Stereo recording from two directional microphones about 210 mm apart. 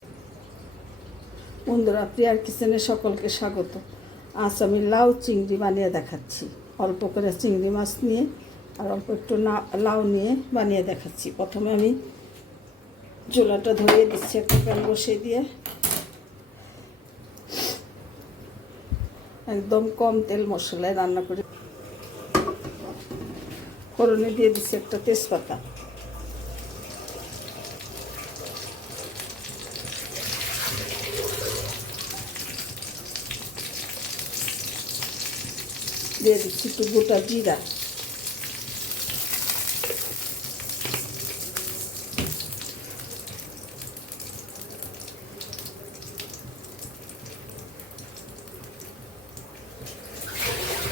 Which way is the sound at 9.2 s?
10° left (ahead or behind).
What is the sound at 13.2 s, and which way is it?
Speech, 35° left (ahead or behind).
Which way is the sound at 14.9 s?
35° left (ahead or behind).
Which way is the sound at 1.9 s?
20° left (ahead or behind).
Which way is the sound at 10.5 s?
30° left (ahead or behind).